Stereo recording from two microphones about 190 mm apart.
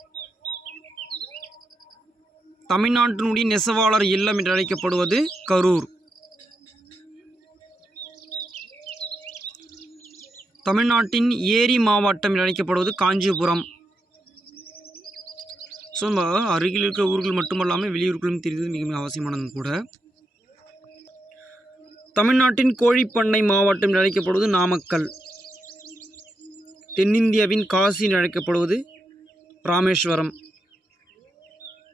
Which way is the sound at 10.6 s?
Centre (ahead or behind).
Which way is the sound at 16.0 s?
Centre (ahead or behind).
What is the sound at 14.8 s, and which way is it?
Bird, 55° left (ahead or behind).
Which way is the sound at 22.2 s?
Centre (ahead or behind).